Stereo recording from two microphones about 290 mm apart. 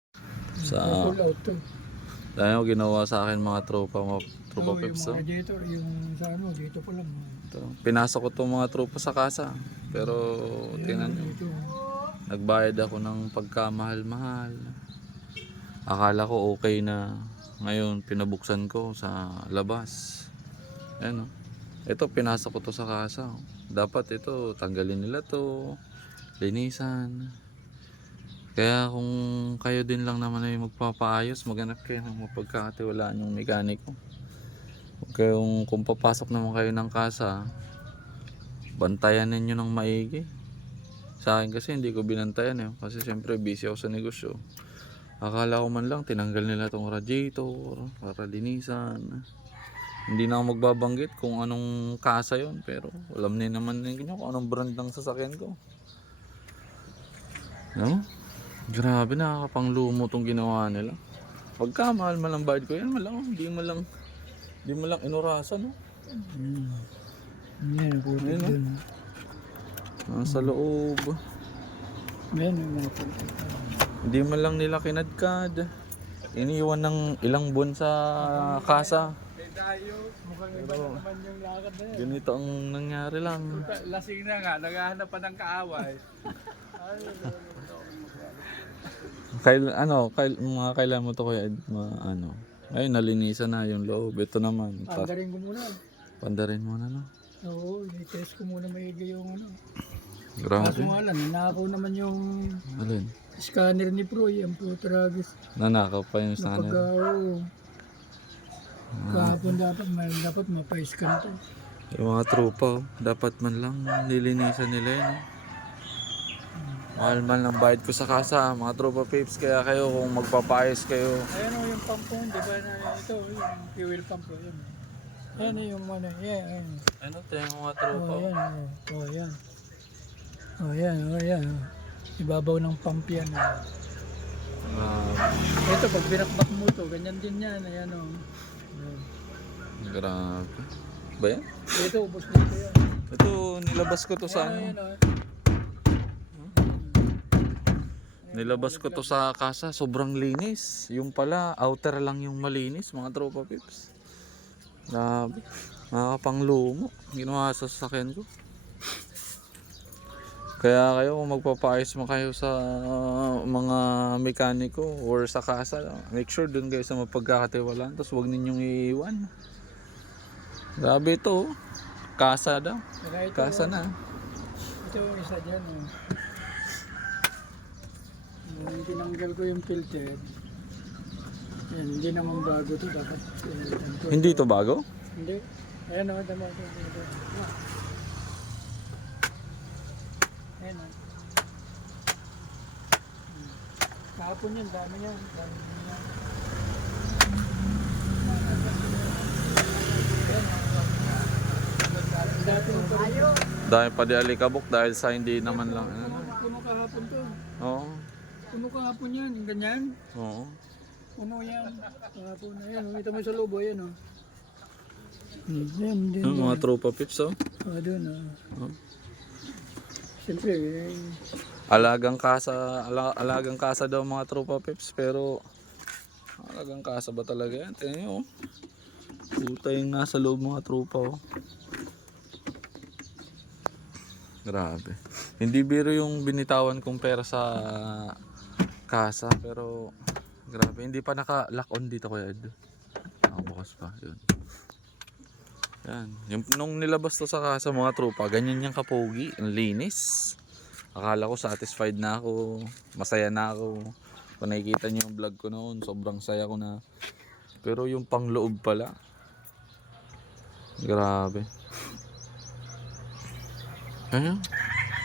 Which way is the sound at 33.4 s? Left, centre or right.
Centre.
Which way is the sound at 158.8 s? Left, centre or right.
Centre.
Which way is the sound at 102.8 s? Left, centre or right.
Centre.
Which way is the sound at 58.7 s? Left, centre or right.
Centre.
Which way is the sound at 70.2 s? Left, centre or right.
Centre.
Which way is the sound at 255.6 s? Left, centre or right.
Left.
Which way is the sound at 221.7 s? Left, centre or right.
Centre.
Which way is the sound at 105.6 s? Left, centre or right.
Centre.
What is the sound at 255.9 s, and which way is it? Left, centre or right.
Speech, centre.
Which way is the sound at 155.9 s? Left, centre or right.
Centre.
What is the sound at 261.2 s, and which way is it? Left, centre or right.
Speech, centre.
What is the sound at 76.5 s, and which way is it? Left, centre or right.
Speech, centre.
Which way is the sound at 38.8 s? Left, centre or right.
Centre.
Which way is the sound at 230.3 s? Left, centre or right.
Left.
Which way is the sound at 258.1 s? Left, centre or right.
Centre.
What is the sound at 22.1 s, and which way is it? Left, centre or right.
Speech, centre.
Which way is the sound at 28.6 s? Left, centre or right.
Centre.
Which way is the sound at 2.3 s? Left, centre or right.
Centre.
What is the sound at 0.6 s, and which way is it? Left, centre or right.
Speech, centre.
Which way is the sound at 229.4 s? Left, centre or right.
Centre.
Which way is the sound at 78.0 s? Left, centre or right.
Centre.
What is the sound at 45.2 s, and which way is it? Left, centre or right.
Speech, centre.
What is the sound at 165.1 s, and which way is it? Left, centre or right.
Speech, centre.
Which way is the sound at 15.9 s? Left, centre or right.
Centre.